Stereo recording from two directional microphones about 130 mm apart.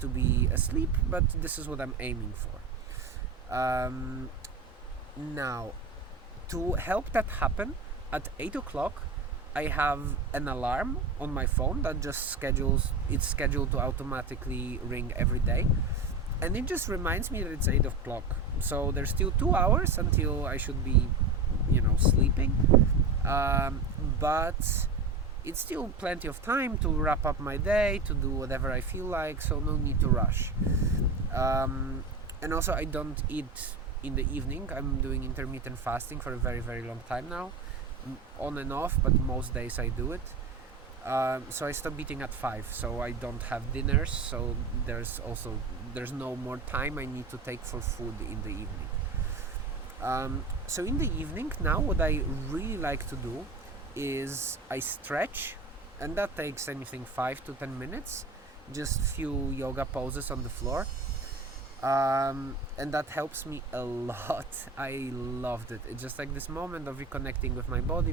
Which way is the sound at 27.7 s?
5° right (ahead or behind).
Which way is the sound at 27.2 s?
20° right (ahead or behind).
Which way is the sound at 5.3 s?
25° right (ahead or behind).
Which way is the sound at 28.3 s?
20° right (ahead or behind).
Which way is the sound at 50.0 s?
20° right (ahead or behind).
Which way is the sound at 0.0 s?
15° right (ahead or behind).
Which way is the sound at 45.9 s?
15° right (ahead or behind).